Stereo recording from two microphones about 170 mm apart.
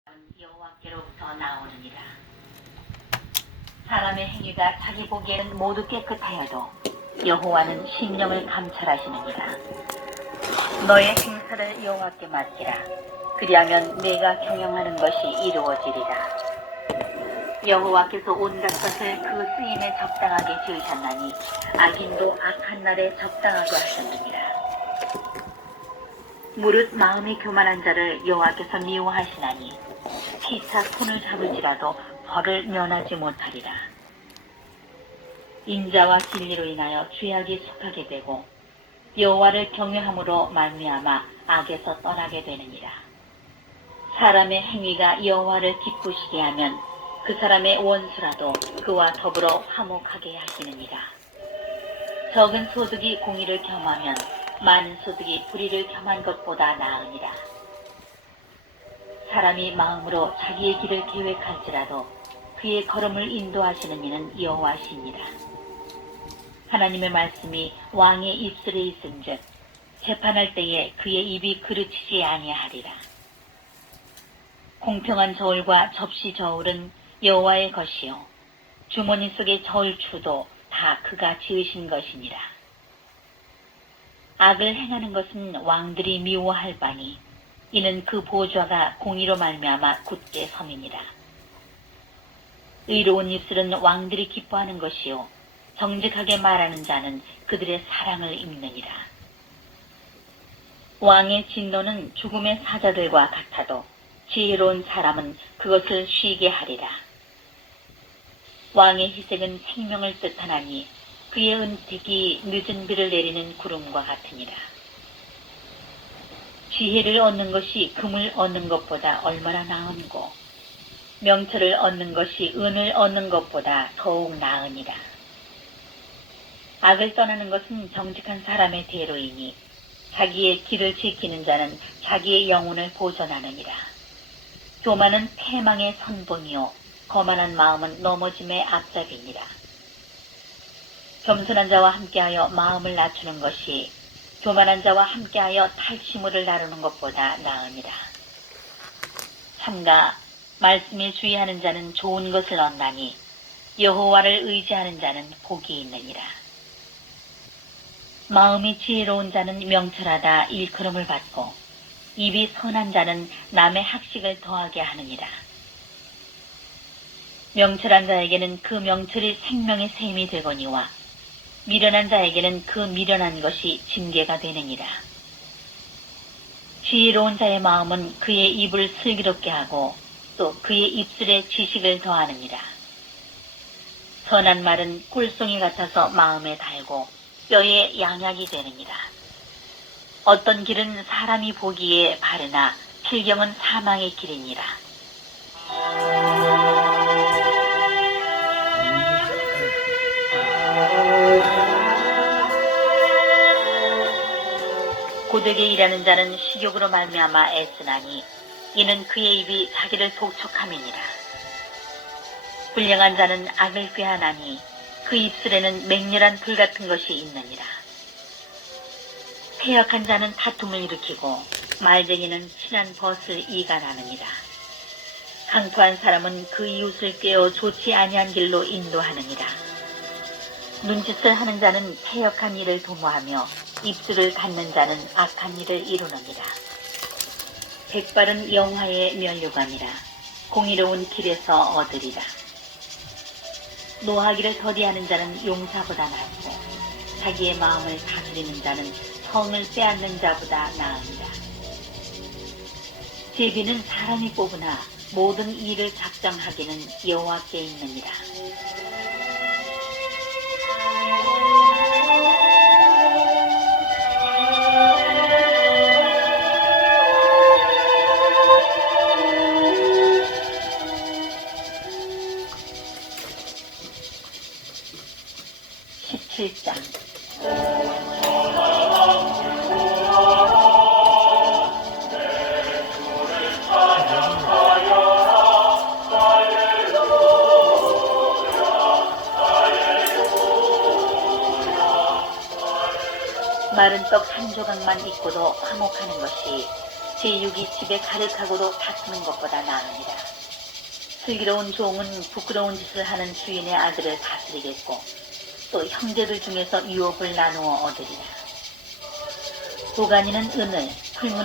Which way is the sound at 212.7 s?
45° right (ahead or behind).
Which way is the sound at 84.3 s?
45° right (ahead or behind).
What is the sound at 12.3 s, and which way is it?
A woman's voice, 30° right (ahead or behind).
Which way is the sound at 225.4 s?
45° right (ahead or behind).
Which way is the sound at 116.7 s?
45° right (ahead or behind).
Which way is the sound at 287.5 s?
50° right (ahead or behind).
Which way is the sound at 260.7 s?
50° right (ahead or behind).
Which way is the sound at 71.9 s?
40° right (ahead or behind).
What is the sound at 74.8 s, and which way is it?
Speech, 40° right (ahead or behind).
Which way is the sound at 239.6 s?
45° right (ahead or behind).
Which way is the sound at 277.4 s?
55° right (ahead or behind).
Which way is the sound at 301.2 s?
55° right (ahead or behind).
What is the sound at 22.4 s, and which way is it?
Speech, 90° right.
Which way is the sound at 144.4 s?
45° right (ahead or behind).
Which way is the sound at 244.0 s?
50° right (ahead or behind).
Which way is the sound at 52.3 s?
50° right (ahead or behind).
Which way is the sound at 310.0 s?
55° right (ahead or behind).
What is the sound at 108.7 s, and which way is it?
Speech, 45° right (ahead or behind).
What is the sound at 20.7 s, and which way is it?
Speech, 30° right (ahead or behind).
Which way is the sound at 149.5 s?
40° right (ahead or behind).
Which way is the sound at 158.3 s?
45° right (ahead or behind).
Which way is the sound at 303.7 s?
50° right (ahead or behind).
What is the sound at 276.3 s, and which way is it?
Dog, 50° right (ahead or behind).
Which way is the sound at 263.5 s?
50° right (ahead or behind).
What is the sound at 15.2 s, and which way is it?
Speech, 25° left (ahead or behind).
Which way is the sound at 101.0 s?
40° right (ahead or behind).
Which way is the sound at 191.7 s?
40° right (ahead or behind).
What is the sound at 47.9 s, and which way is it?
Speech, 50° right (ahead or behind).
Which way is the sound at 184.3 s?
40° right (ahead or behind).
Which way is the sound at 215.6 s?
45° right (ahead or behind).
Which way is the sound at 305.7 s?
50° right (ahead or behind).